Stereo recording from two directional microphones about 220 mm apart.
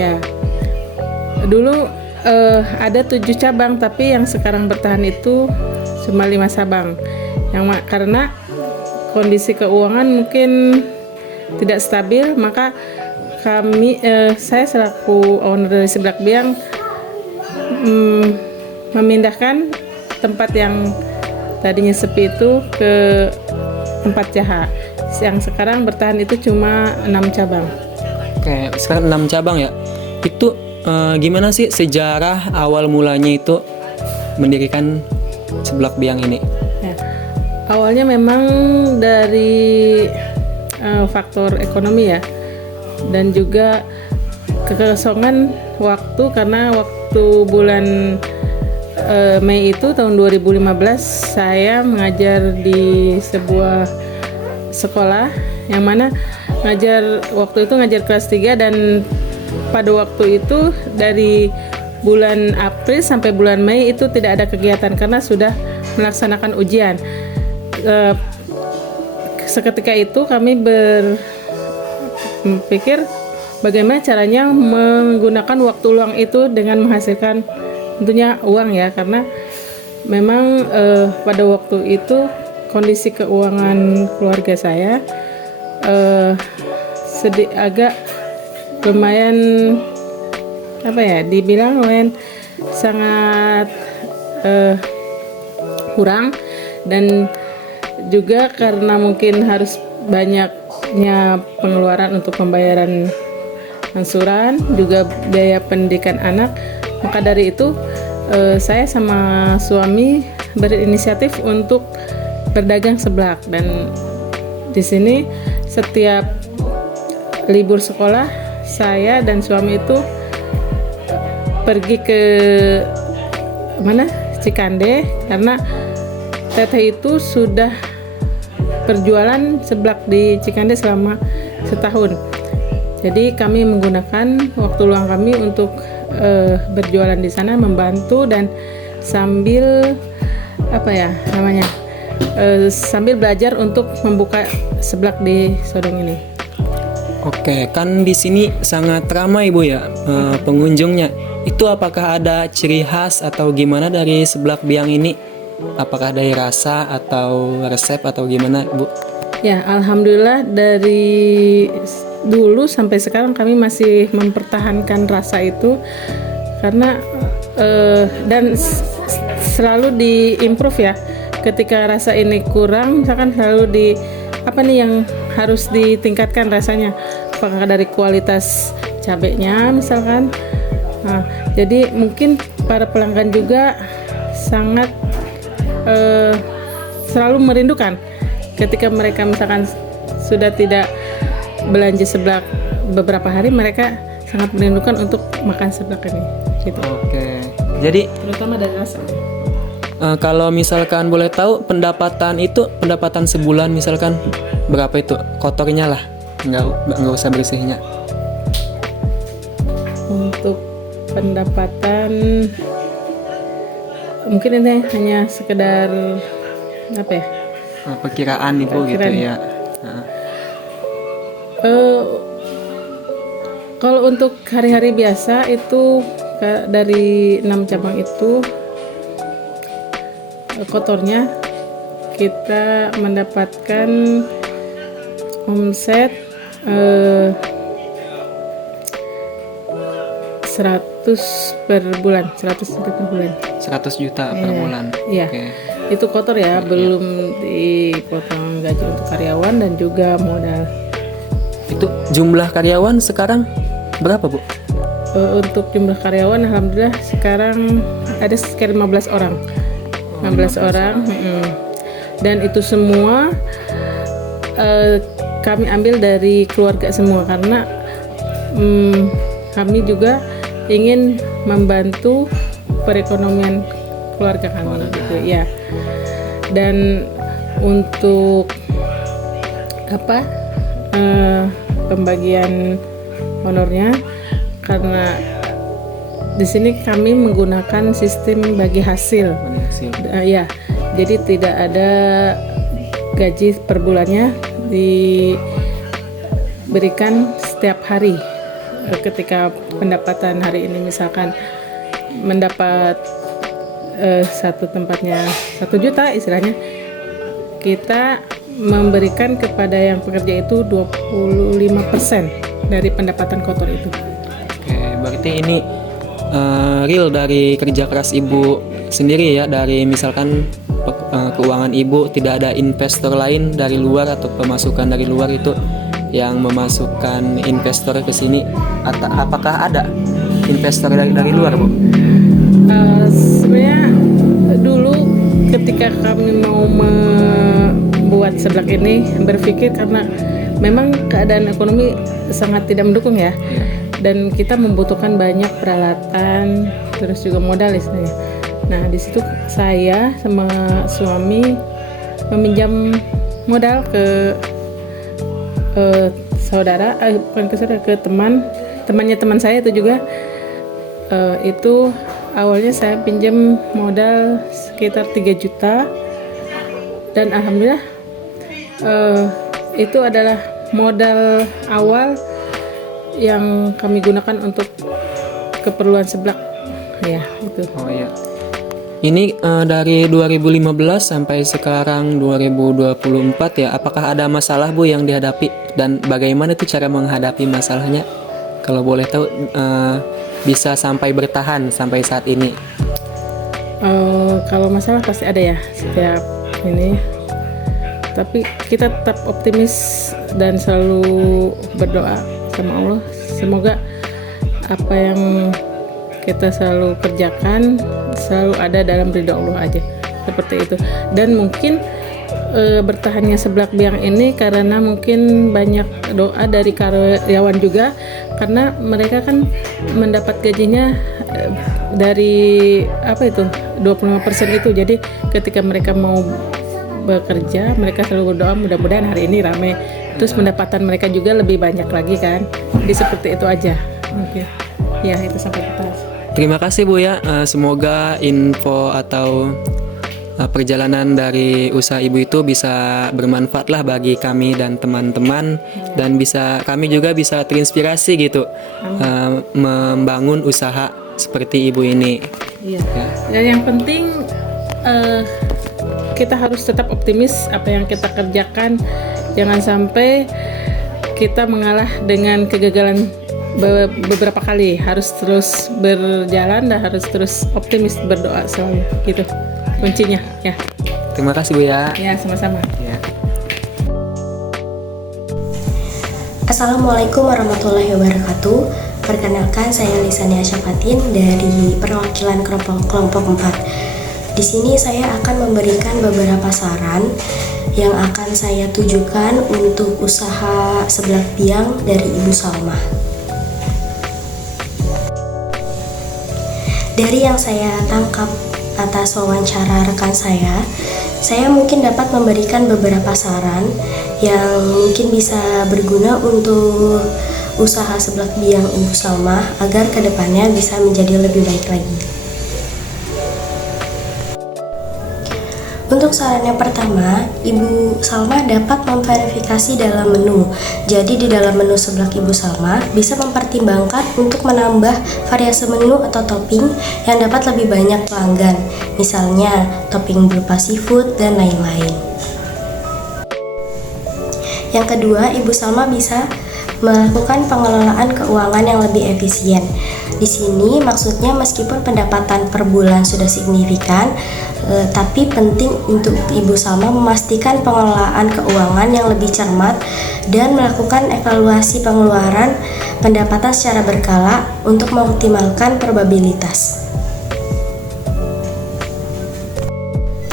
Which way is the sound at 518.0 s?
5° left (ahead or behind).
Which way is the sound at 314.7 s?
5° left (ahead or behind).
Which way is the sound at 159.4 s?
50° right (ahead or behind).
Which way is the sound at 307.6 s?
50° right (ahead or behind).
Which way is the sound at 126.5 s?
50° right (ahead or behind).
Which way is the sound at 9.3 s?
50° right (ahead or behind).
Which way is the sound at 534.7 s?
Centre (ahead or behind).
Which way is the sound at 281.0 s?
50° right (ahead or behind).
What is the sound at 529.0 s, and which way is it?
A woman's voice, 5° left (ahead or behind).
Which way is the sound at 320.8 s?
25° right (ahead or behind).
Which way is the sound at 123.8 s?
45° right (ahead or behind).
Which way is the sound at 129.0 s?
50° right (ahead or behind).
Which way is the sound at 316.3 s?
30° right (ahead or behind).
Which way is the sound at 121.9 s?
50° right (ahead or behind).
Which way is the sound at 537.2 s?
Centre (ahead or behind).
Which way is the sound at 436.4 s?
35° right (ahead or behind).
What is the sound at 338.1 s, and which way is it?
Speech, 45° right (ahead or behind).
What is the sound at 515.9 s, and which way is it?
A woman's voice, 5° left (ahead or behind).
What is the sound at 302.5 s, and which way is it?
Speech, 45° right (ahead or behind).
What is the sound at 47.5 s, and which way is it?
Speech, 50° right (ahead or behind).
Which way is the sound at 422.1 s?
50° right (ahead or behind).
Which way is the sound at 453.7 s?
55° right (ahead or behind).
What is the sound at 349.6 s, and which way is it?
Speech, 45° right (ahead or behind).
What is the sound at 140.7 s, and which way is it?
Speech, 45° right (ahead or behind).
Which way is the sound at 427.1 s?
55° right (ahead or behind).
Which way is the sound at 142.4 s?
50° right (ahead or behind).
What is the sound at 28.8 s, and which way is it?
Speech, 15° right (ahead or behind).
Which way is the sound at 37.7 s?
50° right (ahead or behind).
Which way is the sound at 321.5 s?
30° right (ahead or behind).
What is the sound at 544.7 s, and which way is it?
A woman's voice, 5° left (ahead or behind).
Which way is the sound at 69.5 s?
50° right (ahead or behind).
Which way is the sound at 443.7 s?
35° right (ahead or behind).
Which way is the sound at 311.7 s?
45° right (ahead or behind).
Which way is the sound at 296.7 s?
45° right (ahead or behind).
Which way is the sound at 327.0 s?
25° right (ahead or behind).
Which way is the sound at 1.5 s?
45° right (ahead or behind).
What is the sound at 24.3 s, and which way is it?
Speech, 45° right (ahead or behind).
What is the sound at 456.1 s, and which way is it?
Speech, 45° right (ahead or behind).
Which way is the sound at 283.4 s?
45° right (ahead or behind).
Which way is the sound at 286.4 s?
50° right (ahead or behind).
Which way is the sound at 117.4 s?
45° right (ahead or behind).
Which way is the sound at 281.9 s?
45° right (ahead or behind).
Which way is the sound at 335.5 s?
50° right (ahead or behind).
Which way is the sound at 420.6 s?
55° right (ahead or behind).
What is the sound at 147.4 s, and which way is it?
Speech, 25° right (ahead or behind).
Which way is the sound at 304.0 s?
45° right (ahead or behind).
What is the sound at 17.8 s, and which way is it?
Speech, 45° right (ahead or behind).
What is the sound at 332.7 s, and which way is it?
Speech, 45° right (ahead or behind).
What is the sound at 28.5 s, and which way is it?
Speech, 5° left (ahead or behind).